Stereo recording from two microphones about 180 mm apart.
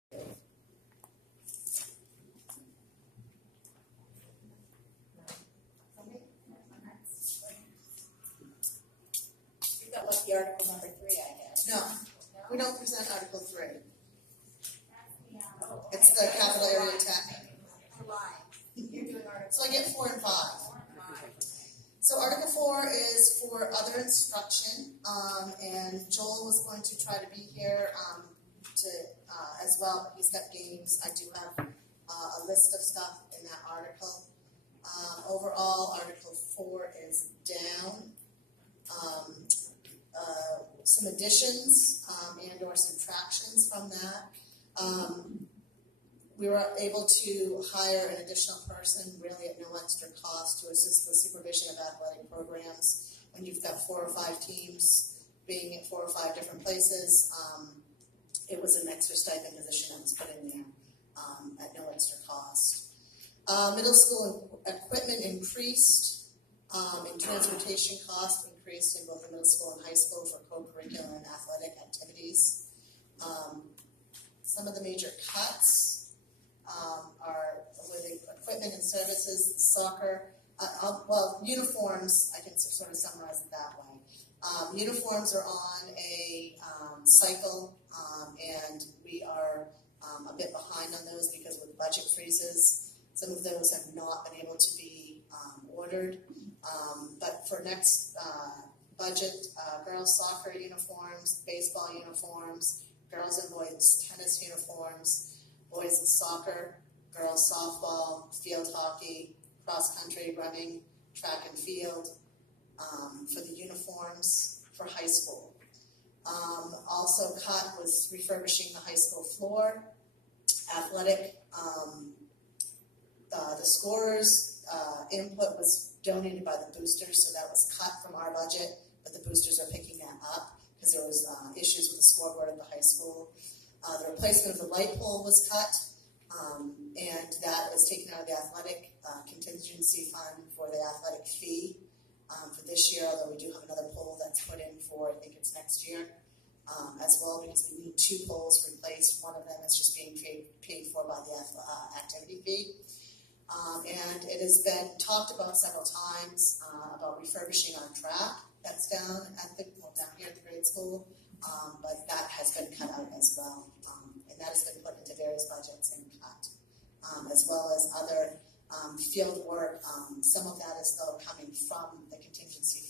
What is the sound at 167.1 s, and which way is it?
A woman's voice, 50° left (ahead or behind).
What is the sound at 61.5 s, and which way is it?
Speech, 50° left (ahead or behind).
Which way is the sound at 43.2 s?
55° left (ahead or behind).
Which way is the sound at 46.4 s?
55° left (ahead or behind).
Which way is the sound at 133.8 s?
50° left (ahead or behind).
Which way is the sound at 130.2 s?
55° left (ahead or behind).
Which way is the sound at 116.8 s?
55° left (ahead or behind).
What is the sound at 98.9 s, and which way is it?
A woman's voice, 55° left (ahead or behind).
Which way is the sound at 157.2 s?
50° left (ahead or behind).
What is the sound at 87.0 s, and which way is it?
A woman's voice, 50° left (ahead or behind).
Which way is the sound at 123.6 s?
50° left (ahead or behind).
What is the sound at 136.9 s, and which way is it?
Speech, 50° left (ahead or behind).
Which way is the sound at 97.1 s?
55° left (ahead or behind).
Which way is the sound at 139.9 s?
50° left (ahead or behind).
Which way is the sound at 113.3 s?
50° left (ahead or behind).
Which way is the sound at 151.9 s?
55° left (ahead or behind).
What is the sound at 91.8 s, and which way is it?
A woman's voice, 55° left (ahead or behind).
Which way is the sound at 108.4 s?
55° left (ahead or behind).